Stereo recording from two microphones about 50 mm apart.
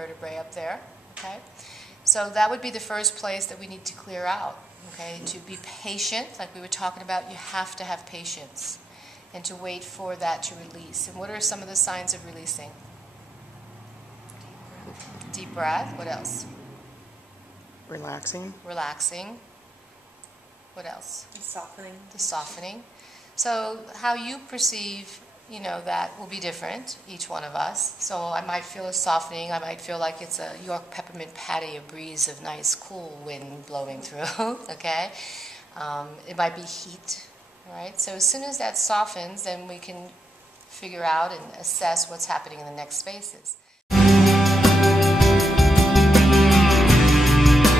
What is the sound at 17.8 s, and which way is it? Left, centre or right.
Speech, left.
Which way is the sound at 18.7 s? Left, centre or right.
Centre.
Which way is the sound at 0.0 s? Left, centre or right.
Centre.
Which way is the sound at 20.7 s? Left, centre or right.
Centre.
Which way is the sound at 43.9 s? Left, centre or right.
Centre.